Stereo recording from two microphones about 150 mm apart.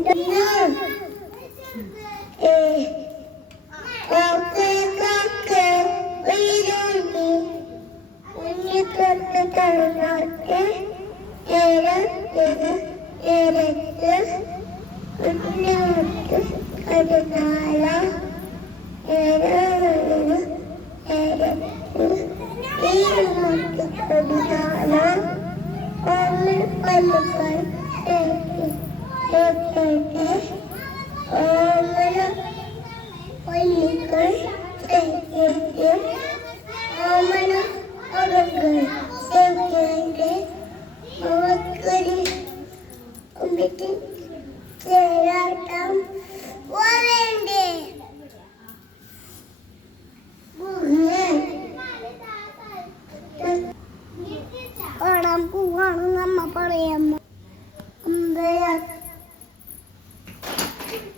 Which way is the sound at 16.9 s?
60° left (ahead or behind).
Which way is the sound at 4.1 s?
45° left (ahead or behind).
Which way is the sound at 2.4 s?
45° left (ahead or behind).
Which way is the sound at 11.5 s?
50° left (ahead or behind).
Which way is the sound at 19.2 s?
60° left (ahead or behind).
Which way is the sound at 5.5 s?
55° left (ahead or behind).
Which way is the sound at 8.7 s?
60° left (ahead or behind).